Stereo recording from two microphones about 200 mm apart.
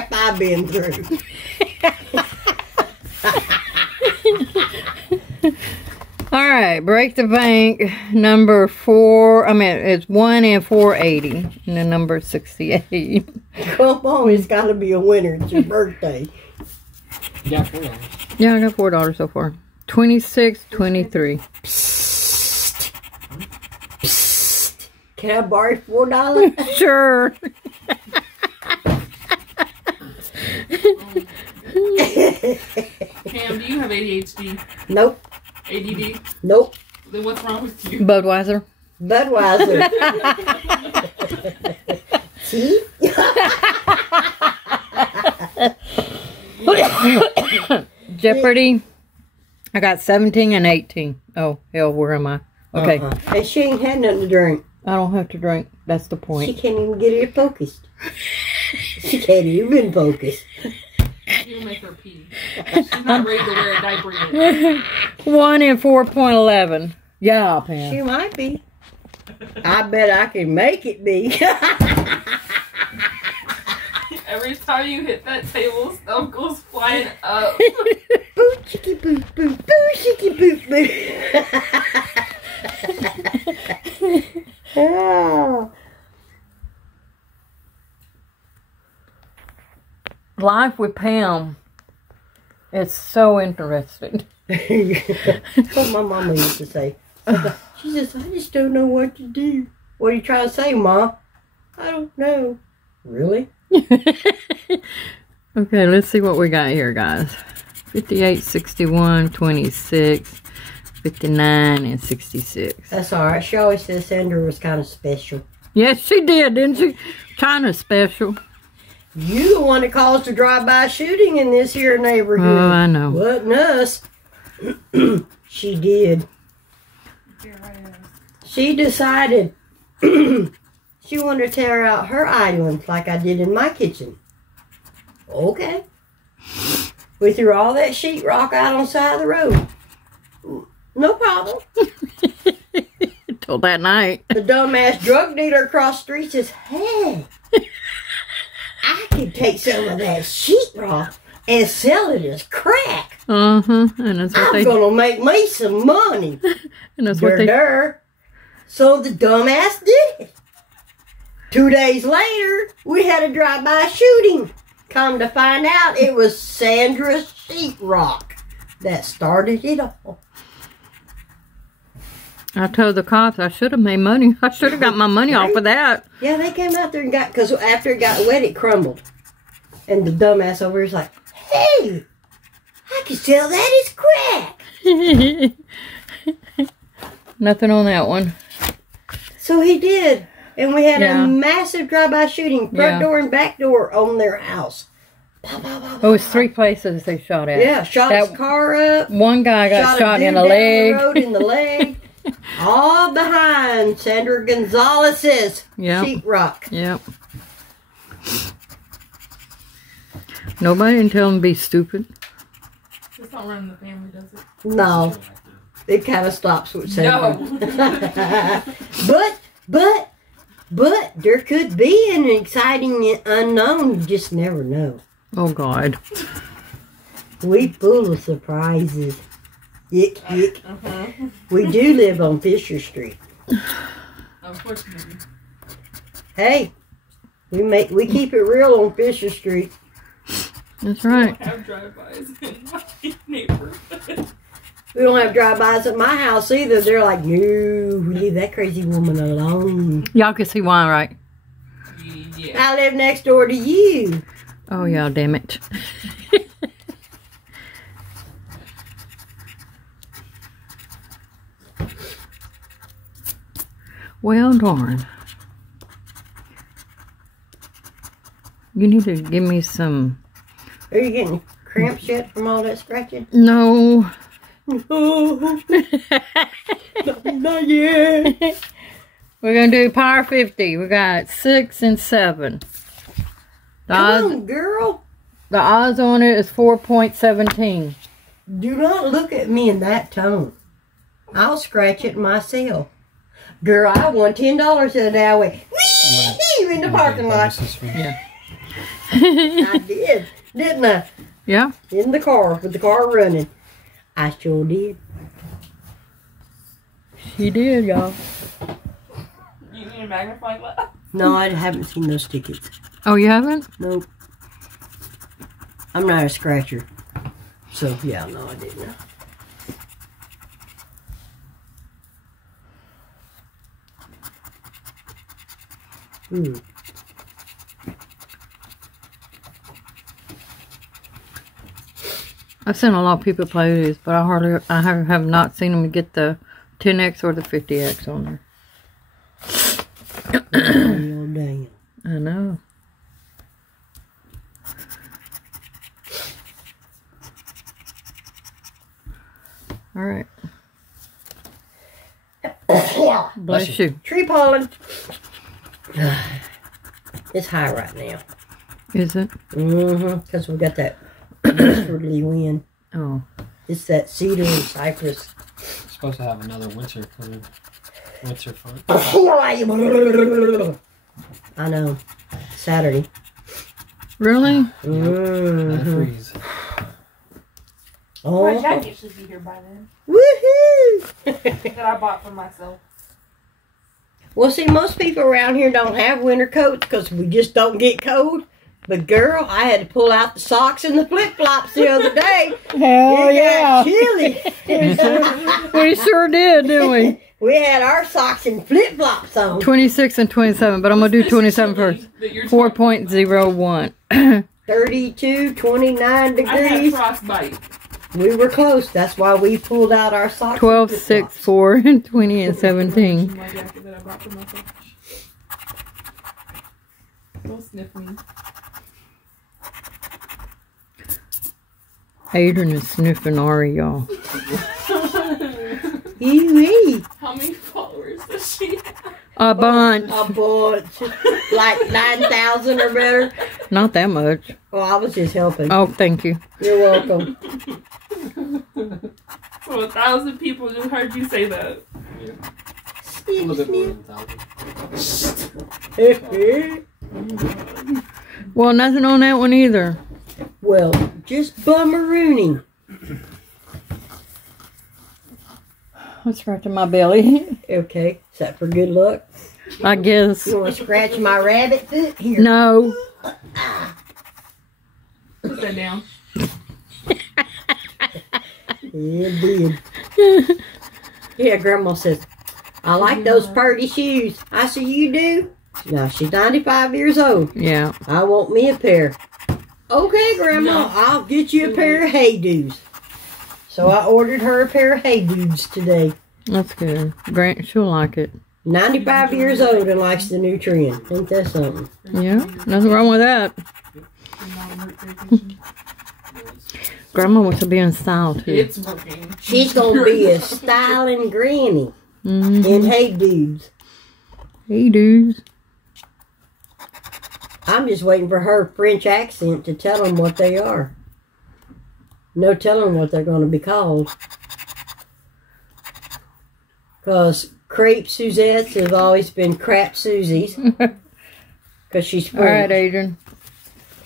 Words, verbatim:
I've been through. All right, break the bank number four. I mean, it's one and four eighty, and the number sixty-eight. Come on, it's got to be a winner. It's your birthday. You got four dollars. Yeah, I got four dollars so far. Twenty-six, twenty-three. Psst. Psst. Can I borrow four dollars? Sure. Cam, do you have A D H D? Nope. A D D? Nope. Then what's wrong with you? Budweiser. Budweiser. See? Jeopardy. I got seventeen and eighteen. Oh, hell, where am I? Okay. Uh-huh. And she ain't had nothing to drink. I don't have to drink. That's the point. She can't even get it focused. She can't even focus. You'll make her pee. She's not ready to wear a diaper yet. One and four point eleven. Yeah, Pam. She might be. I bet I can make it be. Every time you hit that table, stuff goes flying up. Boo chicky boo boo boo chicky boo boo. Yeah. Life with Pam. It's so interesting. That's what my mama used to say. She says, I just don't know what to do. What are you trying to say, Ma? I don't know. Really? Okay, let's see what we got here, guys. fifty-eight, sixty-one, twenty-six, fifty-nine, and sixty-six. That's all right. She always said Sandra was kind of special. Yes, she did, didn't she? Kind of special. You the one that caused a drive-by shooting in this here neighborhood. Oh, I know. Wasn't us. She did. She decided she wanted to tear out her island like I did in my kitchen. Okay. We threw all that sheetrock out on the side of the road. No problem. Till that night. The dumbass drug dealer across the street says, hey, I can take some of that sheetrock and sell it as crack. Uh-huh. And that's what I'm they... going to make me some money. And that's what they... Dur. So the dumbass did it. Two days later, we had a drive-by shooting. Come to find out, it was Sandra's sheetrock that started it all. I told the cops I should have made money. I should have got my money right? off of that. Yeah, they came out there and got, because after it got wet, it crumbled. And the dumbass over here is like, hey, I can sell that as crack. Nothing on that one. So he did. And we had yeah. a massive drive-by shooting, front yeah. door and back door on their house. Bah, bah, bah, bah. It was three places they shot at. Yeah, shot that, his car up. One guy got shot, shot in the leg. The road in the leg. All behind Sandra Gonzalez's yep. sheetrock. Yep. Nobody didn't tell him to be stupid. It's not running the family, does it? No. It kind of stops with Sandra. No. but, but, but there could be an exciting unknown. You just never know. Oh, God. We full of surprises. Yick, yick. Uh-huh. We do live on Fisher Street. Unfortunately. Hey, we make we keep it real on Fisher Street. That's right. We don't have drive-bys in my neighborhood. We don't have drive-bys at my house either. They're like, no, we leave that crazy woman alone. Y'all can see why, right? Yeah. I live next door to you. Oh, yeah, damn it. Well, darn. You need to give me some... Are you getting cramps yet from all that scratching? No. No. not, not yet. We're going to do Power fifty. We got six and seven. The Come odds, on, girl. The odds on it is four point one seven. Do not look at me in that tone. I'll scratch it myself. Girl, I won ten dollars the other day. I went, wee in the parking lot. Yeah. I did, didn't I? Yeah. In the car, with the car running. I sure did. She did, y'all. You need a magnifying glass? No, I haven't seen those tickets. Oh, you haven't? Nope. I'm not a scratcher. So, yeah, no, I didn't. Hmm. I've seen a lot of people play these, but I hardly, I have, have not seen them get the ten X or the fifty X on there. Oh, dang it. I know. All right. Bless, Bless you. you. Tree pollen. It's high right now. Is it? Mm-hmm. Because we got that westerly wind. Oh. It's that cedar and cypress. It's supposed to have another winter coming. Winter fun. I know. Saturday. Really? Mm-hmm. Freeze. Oh. My jacket should be here by then. Woohoo! That I bought for myself. Well, see, most people around here don't have winter coats because we just don't get cold. But, girl, I had to pull out the socks and the flip-flops the other day. Hell it yeah. Got chilly. We sure did, didn't we? We had our socks and flip-flops on. twenty-six and twenty-seven, but I'm going to do twenty-seven first. four point oh one. thirty-two, twenty-nine degrees. I had frostbite. We were close. That's why we pulled out our socks. twelve, six, four, and twenty, and seventeen. My jacket that I bought for myself. Don't sniff me. Adrian is sniffing Ari, y'all. Eee. How many followers does she have? A bunch. A bunch. Like nine thousand or better. Not that much. Well, I was just helping. Oh, thank you. You're welcome. So a thousand people just heard you say that. Yeah. A little bit more than a thousand. Well, nothing on that one either. Well, just bummerooning. I'm scratching my belly. Okay. Is that for good luck? I guess. You want to scratch my rabbit foot? Here. No. Put that down. Yeah, it did. Yeah, Grandma says, I like those purty shoes. I said, you do? Now, she's ninety-five years old. Yeah. I want me a pair. Okay, Grandma, no. I'll get you a pair of hay-doos. So I ordered her a pair of hay-doos today. That's good. Grant, she'll like it. ninety-five years old and likes the new trend. Ain't that something? Yeah, nothing wrong with that. Grandma wants to be in style, too. It's working. She's going to be a styling granny mm-hmm. in hay-doos. Hay-doos. I'm just waiting for her French accent to tell them what they are. No telling what they're going to be called. Because Crepe Suzettes have always been Crap Susies. Because she's French. All right, Adrian.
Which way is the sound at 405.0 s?
55° right (ahead or behind).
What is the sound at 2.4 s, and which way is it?
Laughter, 25° right (ahead or behind).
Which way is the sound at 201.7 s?
10° left (ahead or behind).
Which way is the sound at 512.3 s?
55° right (ahead or behind).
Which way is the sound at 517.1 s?
60° right (ahead or behind).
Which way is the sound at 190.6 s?
55° right (ahead or behind).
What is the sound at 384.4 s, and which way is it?
Speech, 55° right (ahead or behind).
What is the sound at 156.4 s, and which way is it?
Speech, 5° left (ahead or behind).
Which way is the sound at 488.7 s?
55° right (ahead or behind).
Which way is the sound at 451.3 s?
55° right (ahead or behind).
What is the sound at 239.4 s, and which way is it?
Speech, 55° right (ahead or behind).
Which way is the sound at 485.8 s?
55° right (ahead or behind).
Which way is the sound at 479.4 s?
55° right (ahead or behind).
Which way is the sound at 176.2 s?
55° right (ahead or behind).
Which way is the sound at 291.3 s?
55° right (ahead or behind).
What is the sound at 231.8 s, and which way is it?
Speech, 55° right (ahead or behind).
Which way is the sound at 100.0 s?
55° right (ahead or behind).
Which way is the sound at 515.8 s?
10° left (ahead or behind).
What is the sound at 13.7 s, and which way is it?
Speech, 50° right (ahead or behind).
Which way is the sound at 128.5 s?
55° right (ahead or behind).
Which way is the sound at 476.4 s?
55° right (ahead or behind).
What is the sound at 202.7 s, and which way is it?
A woman's voice, 55° right (ahead or behind).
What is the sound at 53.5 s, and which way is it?
Speech, 55° right (ahead or behind).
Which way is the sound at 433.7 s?
10° left (ahead or behind).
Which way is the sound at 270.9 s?
50° right (ahead or behind).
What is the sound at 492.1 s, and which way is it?
Speech, 15° left (ahead or behind).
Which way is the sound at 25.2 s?
55° right (ahead or behind).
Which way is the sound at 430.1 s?
55° right (ahead or behind).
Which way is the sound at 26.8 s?
10° left (ahead or behind).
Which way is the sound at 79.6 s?
60° right (ahead or behind).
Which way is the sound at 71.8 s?
55° right (ahead or behind).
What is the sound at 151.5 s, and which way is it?
Speech, 55° right (ahead or behind).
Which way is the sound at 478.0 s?
55° right (ahead or behind).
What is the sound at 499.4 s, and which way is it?
Speech, 55° right (ahead or behind).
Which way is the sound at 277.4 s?
55° right (ahead or behind).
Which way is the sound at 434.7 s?
55° right (ahead or behind).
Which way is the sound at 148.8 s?
55° right (ahead or behind).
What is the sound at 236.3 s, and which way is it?
Speech, 55° right (ahead or behind).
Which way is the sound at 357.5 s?
55° right (ahead or behind).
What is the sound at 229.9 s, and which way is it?
Speech, 55° right (ahead or behind).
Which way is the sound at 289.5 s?
60° right (ahead or behind).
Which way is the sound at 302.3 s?
55° right (ahead or behind).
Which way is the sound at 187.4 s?
15° right (ahead or behind).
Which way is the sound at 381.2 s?
60° right (ahead or behind).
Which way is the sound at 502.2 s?
15° left (ahead or behind).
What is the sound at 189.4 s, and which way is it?
Speech, 55° right (ahead or behind).